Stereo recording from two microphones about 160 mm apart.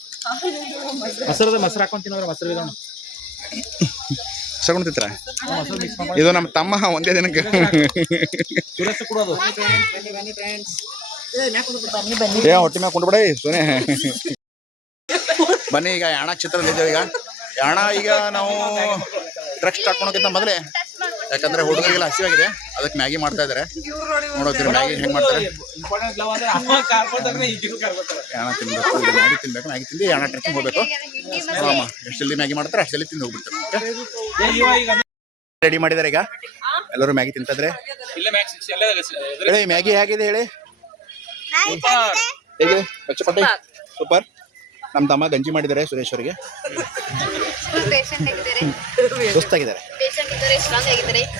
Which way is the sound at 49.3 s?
60° right (ahead or behind).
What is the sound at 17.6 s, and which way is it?
Speech, 5° left (ahead or behind).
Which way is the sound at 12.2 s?
20° right (ahead or behind).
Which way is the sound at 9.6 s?
50° right (ahead or behind).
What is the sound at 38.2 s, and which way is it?
A man's voice, 60° left (ahead or behind).